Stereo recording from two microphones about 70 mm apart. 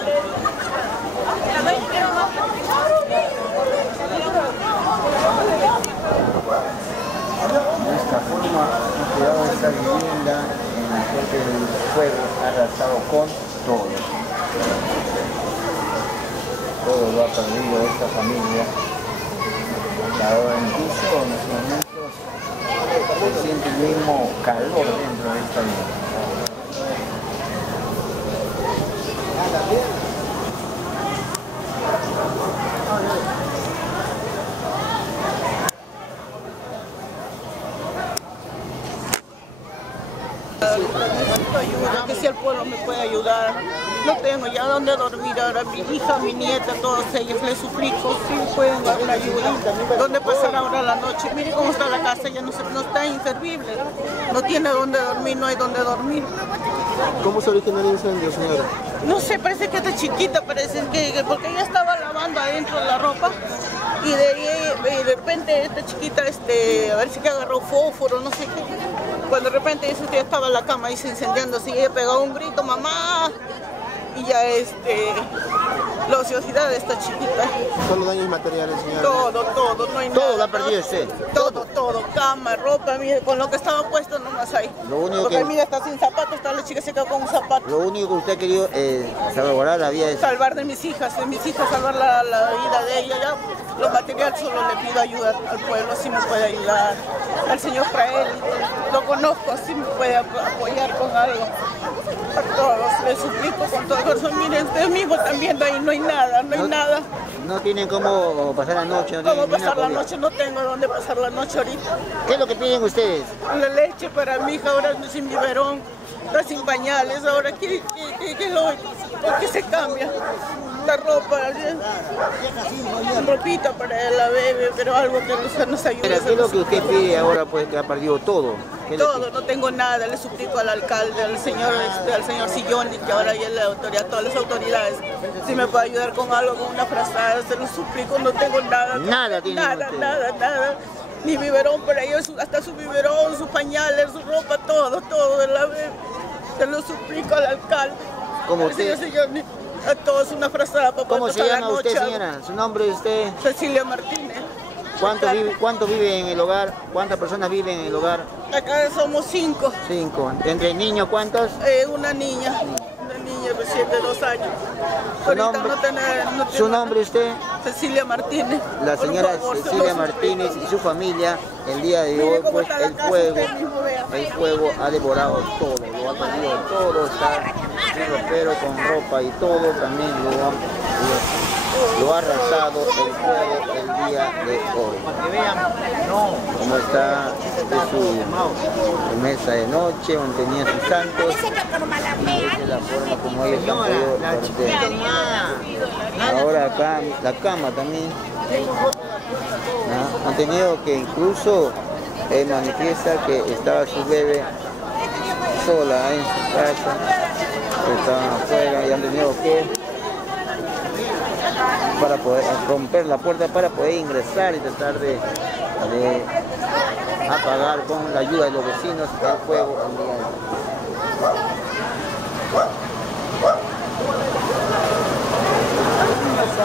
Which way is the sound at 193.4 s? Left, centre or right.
Centre.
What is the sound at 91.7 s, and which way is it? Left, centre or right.
Speech, centre.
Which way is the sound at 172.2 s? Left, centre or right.
Right.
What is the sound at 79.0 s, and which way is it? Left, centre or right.
Speech, centre.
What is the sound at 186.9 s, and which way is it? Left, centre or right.
Speech, centre.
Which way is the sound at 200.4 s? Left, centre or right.
Centre.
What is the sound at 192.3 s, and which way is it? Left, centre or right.
Vehicle, centre.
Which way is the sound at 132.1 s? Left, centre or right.
Centre.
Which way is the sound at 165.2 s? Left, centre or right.
Centre.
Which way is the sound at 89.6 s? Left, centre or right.
Centre.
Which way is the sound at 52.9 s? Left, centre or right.
Centre.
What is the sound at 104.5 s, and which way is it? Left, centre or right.
Speech, centre.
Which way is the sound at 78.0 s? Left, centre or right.
Left.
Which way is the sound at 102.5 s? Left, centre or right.
Centre.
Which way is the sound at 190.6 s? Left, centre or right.
Centre.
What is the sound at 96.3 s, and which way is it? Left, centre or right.
Speech, centre.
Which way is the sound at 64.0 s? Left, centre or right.
Centre.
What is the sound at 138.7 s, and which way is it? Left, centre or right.
Speech, centre.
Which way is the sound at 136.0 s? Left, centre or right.
Centre.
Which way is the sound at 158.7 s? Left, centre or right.
Centre.